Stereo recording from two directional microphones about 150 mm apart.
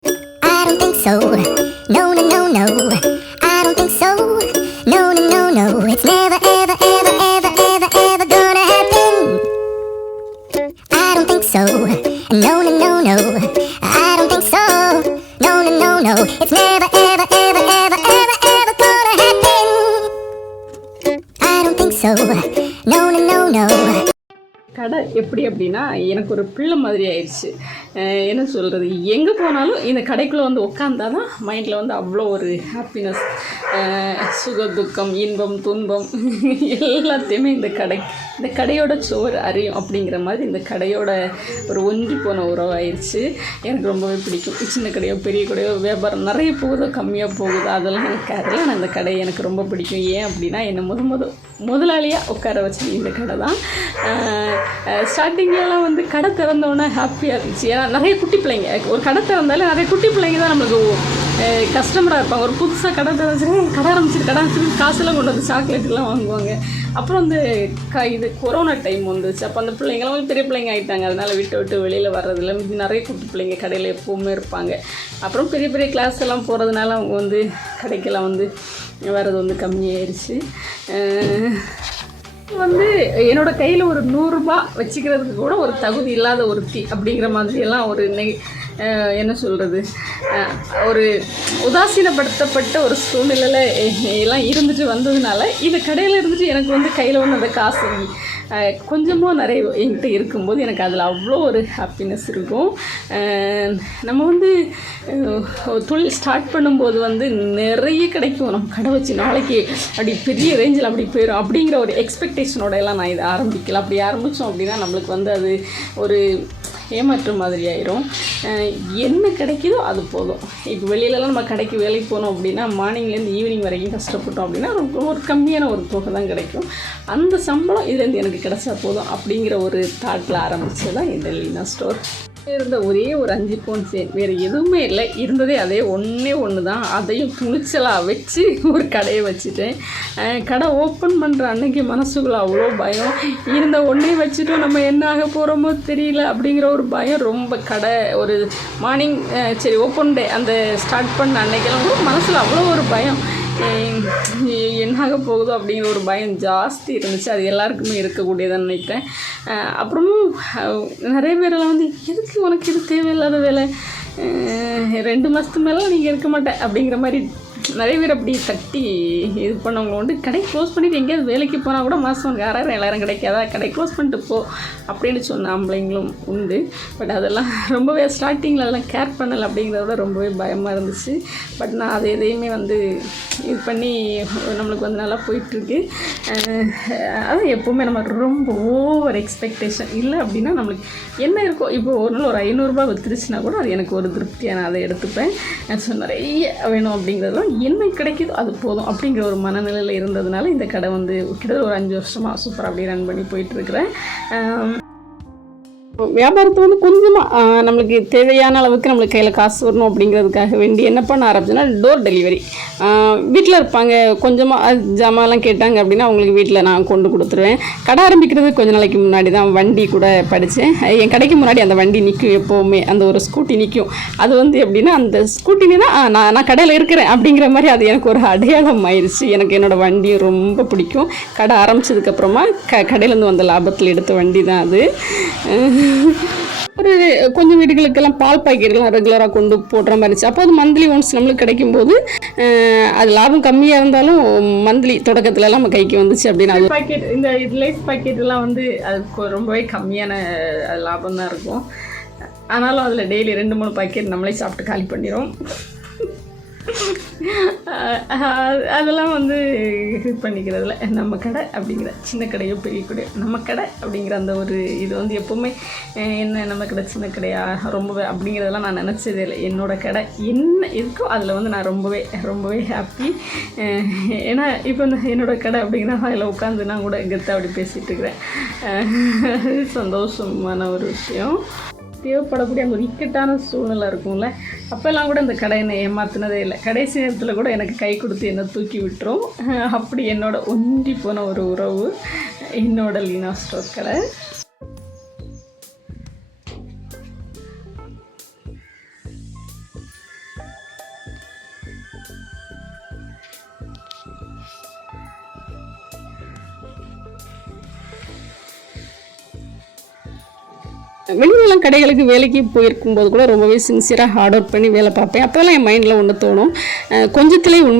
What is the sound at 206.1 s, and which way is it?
Speech, 50° right (ahead or behind).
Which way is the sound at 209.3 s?
35° right (ahead or behind).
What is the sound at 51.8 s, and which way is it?
Speech, 5° right (ahead or behind).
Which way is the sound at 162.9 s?
5° right (ahead or behind).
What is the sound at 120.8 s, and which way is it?
Speech, 5° right (ahead or behind).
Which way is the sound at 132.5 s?
Centre (ahead or behind).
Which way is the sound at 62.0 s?
5° right (ahead or behind).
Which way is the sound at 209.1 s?
55° right (ahead or behind).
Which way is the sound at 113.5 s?
5° right (ahead or behind).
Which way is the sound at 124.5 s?
5° right (ahead or behind).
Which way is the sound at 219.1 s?
65° right (ahead or behind).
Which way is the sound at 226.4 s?
60° right (ahead or behind).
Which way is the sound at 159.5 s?
5° right (ahead or behind).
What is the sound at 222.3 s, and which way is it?
Speech, 50° right (ahead or behind).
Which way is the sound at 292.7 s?
Centre (ahead or behind).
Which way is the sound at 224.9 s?
40° right (ahead or behind).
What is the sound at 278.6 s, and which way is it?
A woman's voice, 5° left (ahead or behind).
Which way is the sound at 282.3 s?
Centre (ahead or behind).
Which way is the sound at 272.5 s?
5° left (ahead or behind).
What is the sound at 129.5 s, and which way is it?
Speech, 5° right (ahead or behind).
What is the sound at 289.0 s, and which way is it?
A woman's voice, centre (ahead or behind).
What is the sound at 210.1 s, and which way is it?
Speech, 45° right (ahead or behind).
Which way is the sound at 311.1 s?
90° right.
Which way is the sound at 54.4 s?
10° right (ahead or behind).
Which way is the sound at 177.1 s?
5° right (ahead or behind).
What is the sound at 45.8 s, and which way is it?
Speech, 5° right (ahead or behind).